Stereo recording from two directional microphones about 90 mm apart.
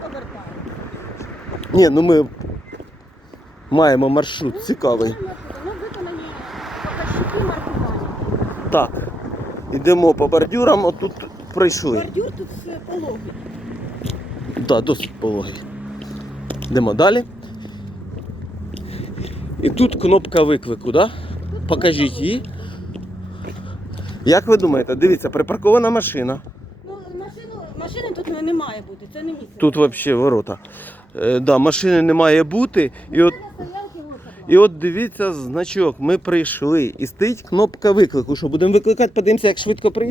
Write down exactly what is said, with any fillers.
повертаємо. Ні, ну ми маємо маршрут цікавий. Ну, виконані показчики маркування. Так, йдемо по бордюрам, отут пройшли. Бордюр тут пологий. Так, да, досить пологий. Йдемо далі. І тут кнопка виклику, так? Да? Покажіть її. Як ви думаєте, дивіться, припаркована машина. Ну, машину, машини тут не має бути, це не місце. Тут взагалі ворота. Е, да, машини не має бути. І от, і от дивіться значок, ми прийшли. І стоїть кнопка виклику. Що, будемо викликати, подивимося, як швидко приїде.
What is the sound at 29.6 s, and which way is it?
Speech, 20° left (ahead or behind).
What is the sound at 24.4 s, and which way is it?
Speech, 30° left (ahead or behind).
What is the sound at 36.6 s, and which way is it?
Speech, 30° left (ahead or behind).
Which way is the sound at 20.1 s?
90° left.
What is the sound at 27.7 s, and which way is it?
Speech, 70° left (ahead or behind).